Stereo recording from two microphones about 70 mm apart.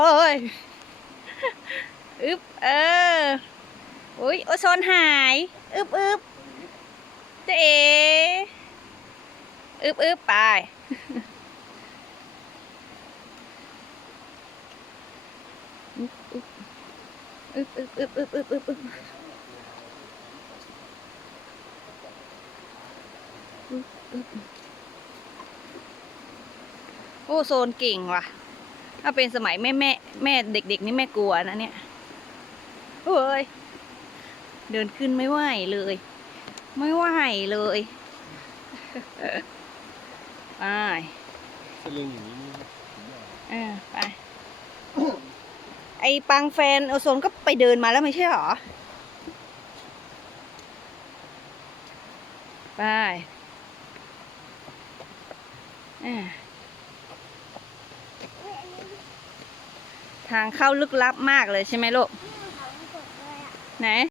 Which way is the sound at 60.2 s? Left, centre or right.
Right.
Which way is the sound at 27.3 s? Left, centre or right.
Centre.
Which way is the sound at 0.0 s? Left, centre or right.
Centre.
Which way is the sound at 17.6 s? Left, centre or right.
Centre.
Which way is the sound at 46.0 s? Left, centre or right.
Centre.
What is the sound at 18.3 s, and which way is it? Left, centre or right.
Speech, centre.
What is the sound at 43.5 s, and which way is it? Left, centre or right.
Speech, centre.